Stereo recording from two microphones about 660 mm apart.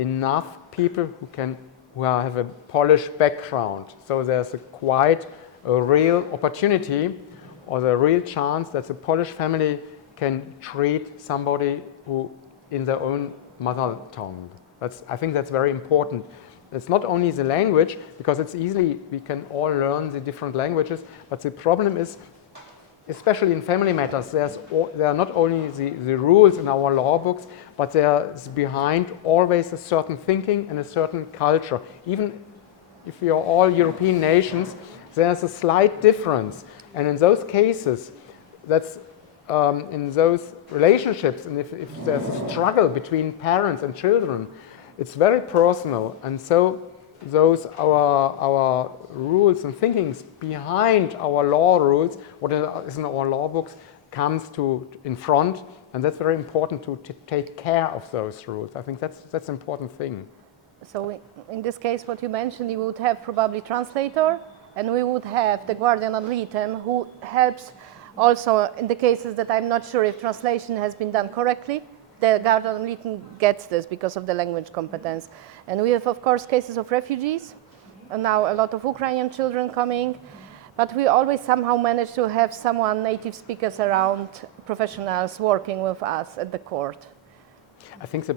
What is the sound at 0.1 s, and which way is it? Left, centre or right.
Speech, left.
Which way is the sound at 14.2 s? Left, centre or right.
Left.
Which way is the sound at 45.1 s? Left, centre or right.
Left.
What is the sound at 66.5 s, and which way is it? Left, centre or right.
A woman's voice, right.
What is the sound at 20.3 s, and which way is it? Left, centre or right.
Speech, left.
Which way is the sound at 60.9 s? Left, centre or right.
Right.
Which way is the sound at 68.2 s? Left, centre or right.
Right.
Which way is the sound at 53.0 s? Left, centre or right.
Left.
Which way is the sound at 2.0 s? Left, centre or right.
Left.